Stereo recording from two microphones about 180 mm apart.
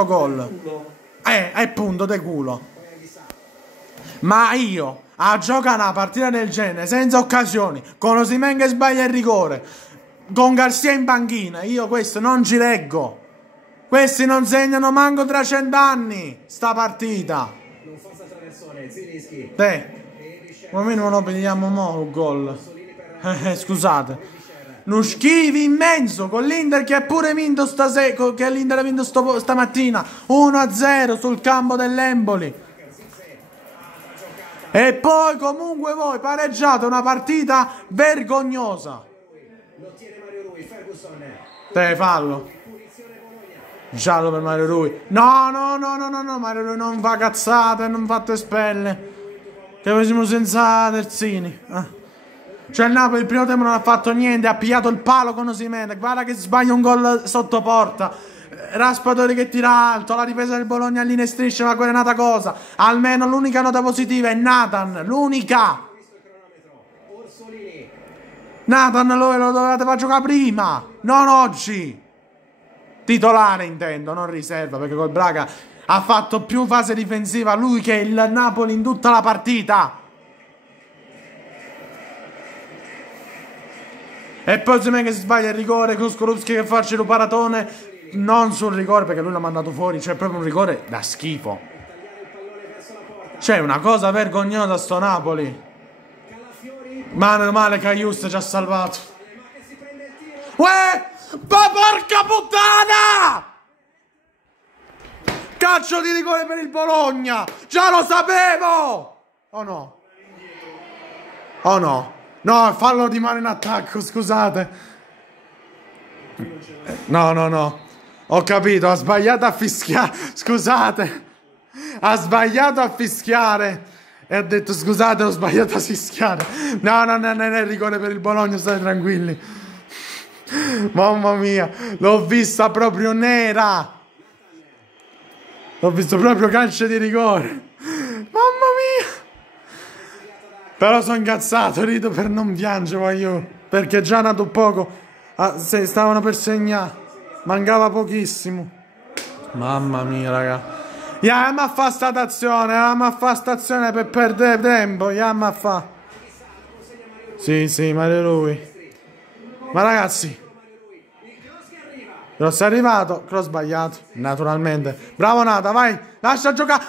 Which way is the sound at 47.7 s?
Centre (ahead or behind).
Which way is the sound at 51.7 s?
15° right (ahead or behind).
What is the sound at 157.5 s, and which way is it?
Speech, 5° right (ahead or behind).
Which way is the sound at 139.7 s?
5° left (ahead or behind).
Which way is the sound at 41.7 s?
Centre (ahead or behind).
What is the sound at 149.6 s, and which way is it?
Speech, centre (ahead or behind).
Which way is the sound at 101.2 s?
20° right (ahead or behind).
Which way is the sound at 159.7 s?
Centre (ahead or behind).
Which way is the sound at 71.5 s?
Centre (ahead or behind).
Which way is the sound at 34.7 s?
10° right (ahead or behind).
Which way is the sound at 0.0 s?
5° right (ahead or behind).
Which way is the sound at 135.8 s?
5° right (ahead or behind).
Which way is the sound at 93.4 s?
Centre (ahead or behind).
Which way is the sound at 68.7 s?
5° right (ahead or behind).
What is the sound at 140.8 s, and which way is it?
Speech, 5° left (ahead or behind).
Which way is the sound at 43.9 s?
Centre (ahead or behind).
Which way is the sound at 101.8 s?
10° left (ahead or behind).